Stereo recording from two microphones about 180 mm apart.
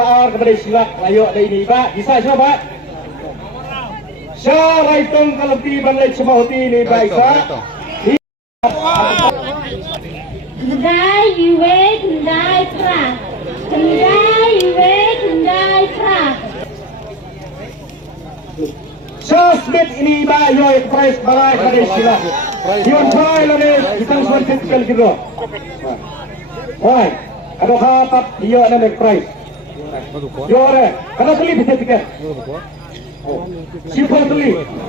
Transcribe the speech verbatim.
kepada silap layu ada ini Pak, bisa siapa Pak? Syaraitum kalbi banglai cemauti ini Pak Isa. Kendai iwe kendai kerak, kendai iwe kendai kerak. Sosmed ini Pak Yoy Price Barai kepada silap. Yon Barai lagi kita semua tikal gitu. Oi, ada khatab dia ada Price. Yo re, kada tuli bisa tiket. Sifar tuli.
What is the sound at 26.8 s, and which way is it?
A man's voice, 55° left (ahead or behind).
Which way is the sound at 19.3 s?
60° left (ahead or behind).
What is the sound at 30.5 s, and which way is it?
A man's voice, 60° left (ahead or behind).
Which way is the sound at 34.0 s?
60° left (ahead or behind).